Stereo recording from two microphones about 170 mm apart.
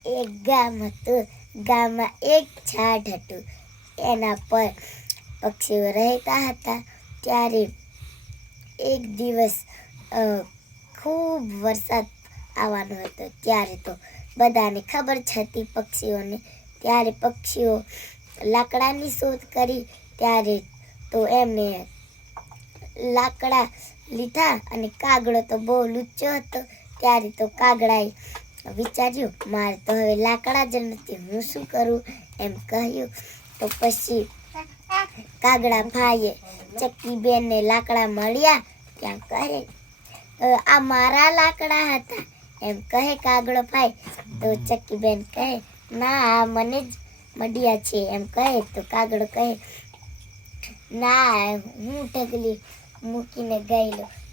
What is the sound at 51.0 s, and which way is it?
Speech, 30° left (ahead or behind).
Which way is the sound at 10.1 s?
40° left (ahead or behind).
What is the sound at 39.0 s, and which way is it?
A child's voice, 10° left (ahead or behind).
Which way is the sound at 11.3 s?
15° left (ahead or behind).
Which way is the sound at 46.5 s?
30° left (ahead or behind).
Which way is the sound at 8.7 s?
15° left (ahead or behind).